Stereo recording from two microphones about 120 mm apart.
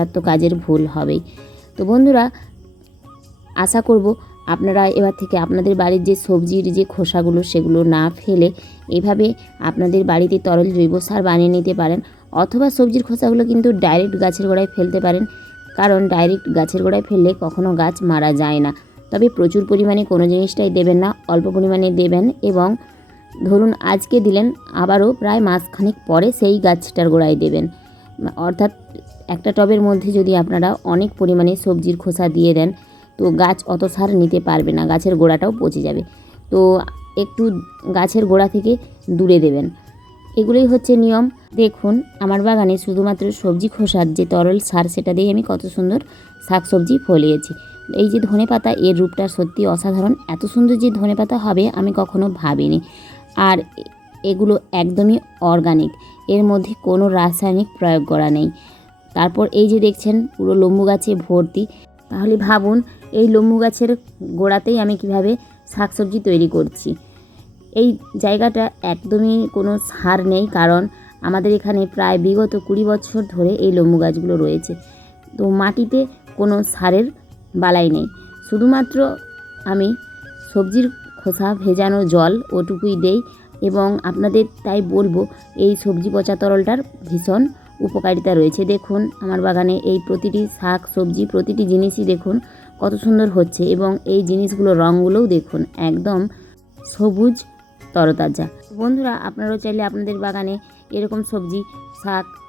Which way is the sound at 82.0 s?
10° left (ahead or behind).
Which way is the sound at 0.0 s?
35° left (ahead or behind).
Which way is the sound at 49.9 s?
30° left (ahead or behind).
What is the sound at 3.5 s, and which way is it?
A woman's voice, 40° left (ahead or behind).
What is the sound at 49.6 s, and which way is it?
A woman's voice, 45° left (ahead or behind).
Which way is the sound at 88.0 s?
20° left (ahead or behind).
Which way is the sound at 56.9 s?
35° left (ahead or behind).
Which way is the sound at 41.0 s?
25° left (ahead or behind).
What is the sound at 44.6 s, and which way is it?
A woman's voice, 50° left (ahead or behind).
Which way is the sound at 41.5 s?
40° left (ahead or behind).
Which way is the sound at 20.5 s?
35° left (ahead or behind).